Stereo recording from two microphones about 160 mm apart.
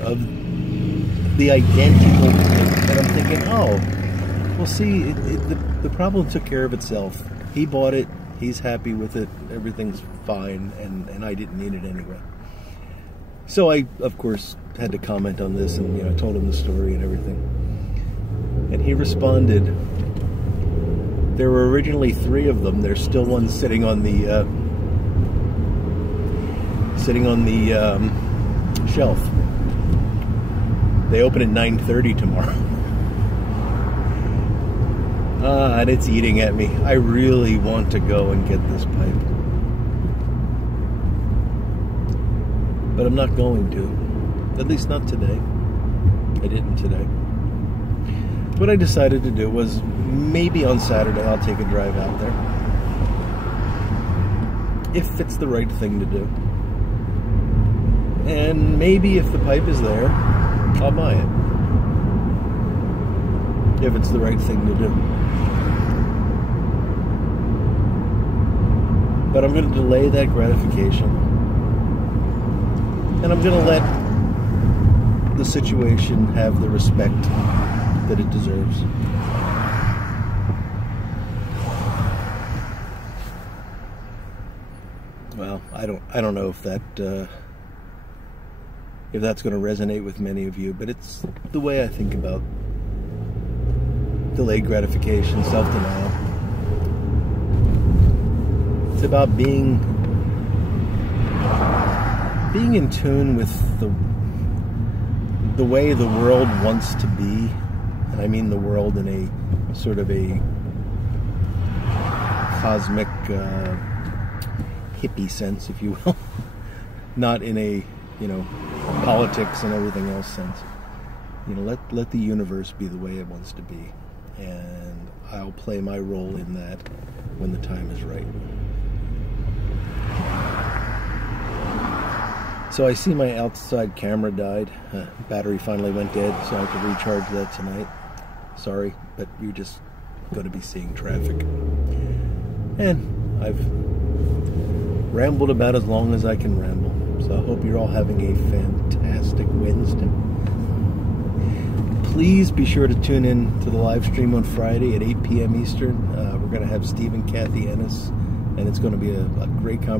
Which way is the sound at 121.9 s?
10° left (ahead or behind).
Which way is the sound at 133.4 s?
25° left (ahead or behind).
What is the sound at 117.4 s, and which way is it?
Speech, 10° left (ahead or behind).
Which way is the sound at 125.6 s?
10° left (ahead or behind).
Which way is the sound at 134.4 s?
45° left (ahead or behind).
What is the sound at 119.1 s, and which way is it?
Speech, 25° left (ahead or behind).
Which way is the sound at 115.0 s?
10° left (ahead or behind).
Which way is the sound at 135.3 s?
25° left (ahead or behind).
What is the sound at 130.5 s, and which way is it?
Vehicle, 25° left (ahead or behind).